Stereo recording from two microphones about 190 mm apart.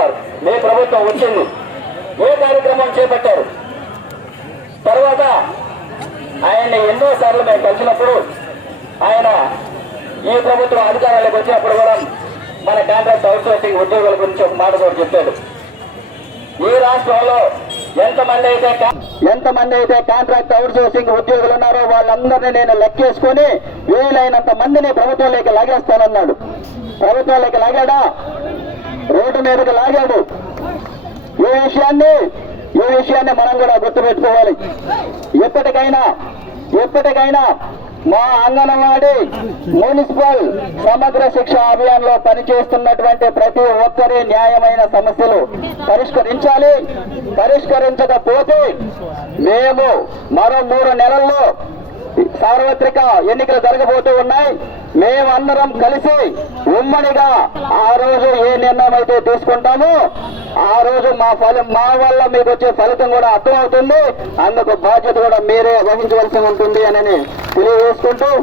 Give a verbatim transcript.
మీ ప్రభుత్వం వచ్చింది, ఏ కార్యక్రమం చేపట్టారు? తర్వాత ఆయన్ని ఎన్నో సార్లు మేము కలిసినప్పుడు ఆయన ఈ ప్రభుత్వం అధికారాలకు వచ్చినప్పుడు కూడా మన కాంట్రాక్ట్ అవుట్సోర్సింగ్ ఉద్యోగుల గురించి ఒక మాట కూడా చెప్పాడు. ఈ రాష్ట్రంలో ఎంతమంది అయితే ఎంతమంది అయితే కాంట్రాక్ట్ అవుట్సోర్సింగ్ ఉద్యోగులు ఉన్నారో వాళ్ళందరినీ నేను లెక్కేసుకుని వీలైనంత మందిని ప్రభుత్వంలోకి లాగేస్తానన్నాడు. ప్రభుత్వంలోకి లాగాడా? రోడ్డు మీదకి లాగాడు. ఈ విషయాన్ని ఈ విషయాన్ని మనం కూడా గుర్తుపెట్టుకోవాలి. ఎప్పటికైనా ఎప్పటికైనా మా అంగన్వాడీ మున్సిపల్ సమగ్ర శిక్ష అభియాన్ లో పనిచేస్తున్నటువంటి ప్రతి ఒక్కరి న్యాయమైన సమస్యలు పరిష్కరించాలి. పరిష్కరించకపోతే మేము మరో మూడు నెలల్లో సార్వత్రిక ఎన్నికలు జరగబోతూ ఉన్నాయి. మేమందరం కలిసి ఉమ్మడిగా ఆ రోజు ఏ నిర్ణయం అయితే తీసుకుంటామో ఆ రోజు మా ఫలం మా వల్ల మీకు వచ్చే ఫలితం కూడా అర్థమవుతుంది. అందుకు బాధ్యత కూడా మీరే వహించవలసి ఉంటుంది అని తెలియజేసుకుంటూ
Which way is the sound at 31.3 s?
60° left (ahead or behind).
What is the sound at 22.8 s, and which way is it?
Speech, 60° left (ahead or behind).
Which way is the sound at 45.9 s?
60° left (ahead or behind).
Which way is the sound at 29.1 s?
60° left (ahead or behind).